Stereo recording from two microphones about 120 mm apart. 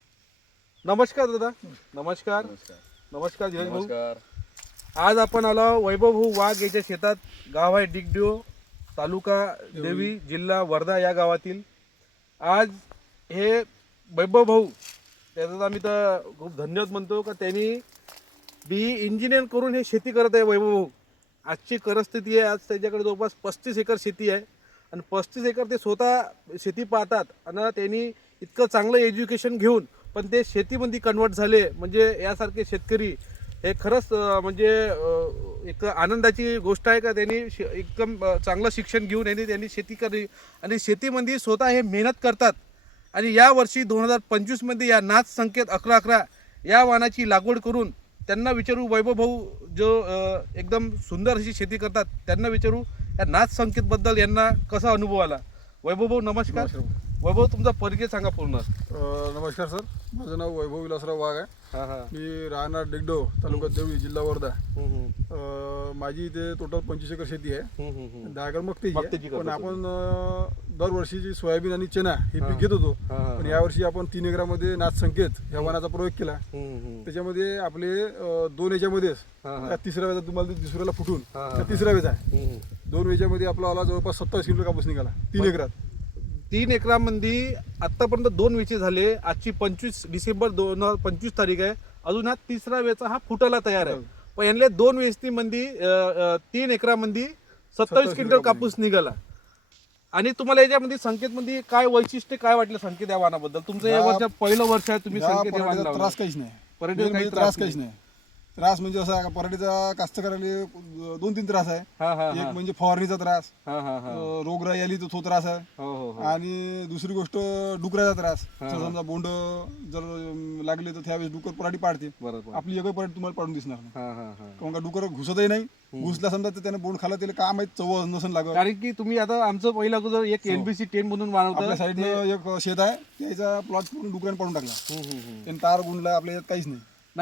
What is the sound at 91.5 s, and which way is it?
A man's voice, 25° right (ahead or behind).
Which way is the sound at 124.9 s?
70° left (ahead or behind).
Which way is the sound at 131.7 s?
70° left (ahead or behind).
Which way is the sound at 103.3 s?
25° right (ahead or behind).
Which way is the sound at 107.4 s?
60° left (ahead or behind).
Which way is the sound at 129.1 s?
30° right (ahead or behind).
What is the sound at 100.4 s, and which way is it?
Speech, 20° right (ahead or behind).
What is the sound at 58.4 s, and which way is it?
Speech, 10° right (ahead or behind).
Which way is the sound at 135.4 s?
60° left (ahead or behind).